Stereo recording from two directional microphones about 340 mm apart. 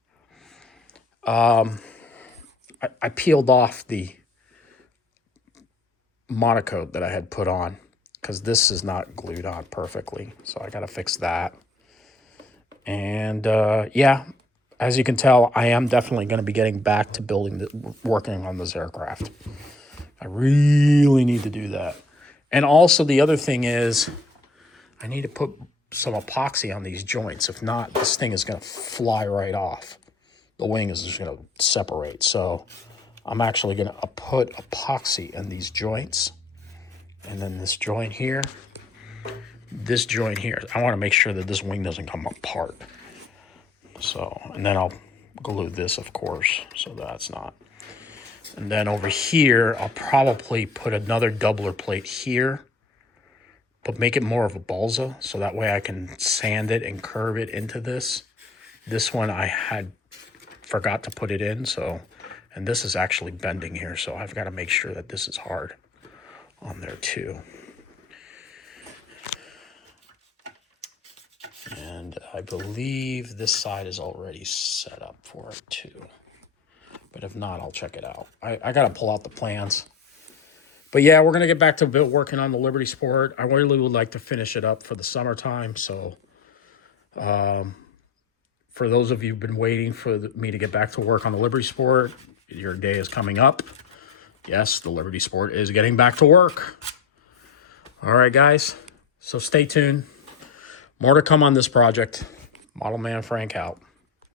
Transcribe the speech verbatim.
Um, I, I peeled off the Monocoat that I had put on because this is not glued on perfectly. So I got to fix that. And uh, yeah, as you can tell, I am definitely going to be getting back to building, the, working on this aircraft. I really need to do that. And also the other thing is I need to put some epoxy on these joints. If not, this thing is going to fly right off. The wing is just going to separate. So I'm actually going to put epoxy in these joints. And then this joint here, this joint here. I want to make sure that this wing doesn't come apart. So, and then I'll glue this, of course, so that's not. And then over here, I'll probably put another doubler plate here, but make it more of a balsa, so that way I can sand it and curve it into this. This one I had forgot to put it in, so, and this is actually bending here, so I've got to make sure that this is hard on there too. And I believe this side is already set up for it too. But if not, I'll check it out. I, I got to pull out the plans. But yeah, we're going to get back to working on the Liberty Sport. I really would like to finish it up for the summertime. So um, for those of you who've been waiting for the, me to get back to work on the Liberty Sport, your day is coming up. Yes, the Liberty Sport is getting back to work. All right, guys. So stay tuned. More to come on this project. Model Man Frank out.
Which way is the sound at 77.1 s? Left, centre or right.
Centre.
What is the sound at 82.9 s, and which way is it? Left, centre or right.
Speech, left.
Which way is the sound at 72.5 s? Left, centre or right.
Centre.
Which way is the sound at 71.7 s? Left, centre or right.
Centre.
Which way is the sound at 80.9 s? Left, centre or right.
Centre.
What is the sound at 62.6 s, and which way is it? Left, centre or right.
Speech, centre.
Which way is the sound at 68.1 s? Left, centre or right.
Centre.